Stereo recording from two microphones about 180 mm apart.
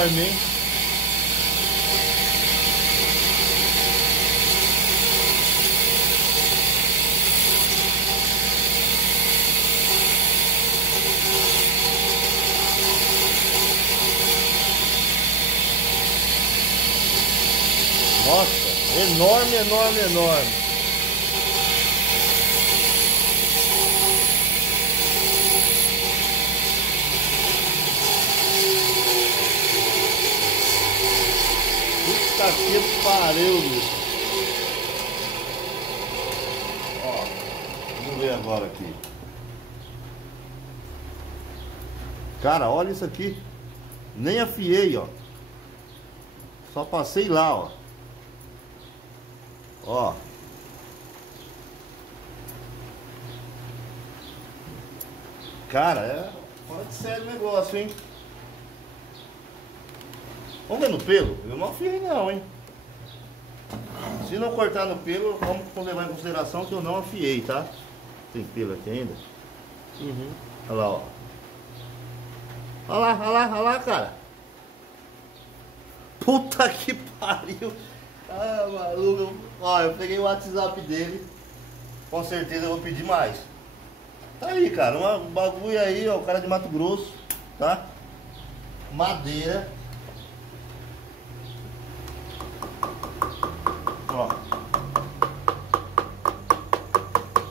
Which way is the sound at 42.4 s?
20° left (ahead or behind).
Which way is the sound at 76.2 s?
15° right (ahead or behind).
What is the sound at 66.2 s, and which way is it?
Speech, 10° right (ahead or behind).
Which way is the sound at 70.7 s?
10° right (ahead or behind).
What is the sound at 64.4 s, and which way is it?
Speech, 5° right (ahead or behind).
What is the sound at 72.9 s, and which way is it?
A man's voice, 10° right (ahead or behind).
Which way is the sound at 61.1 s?
5° right (ahead or behind).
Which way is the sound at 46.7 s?
20° left (ahead or behind).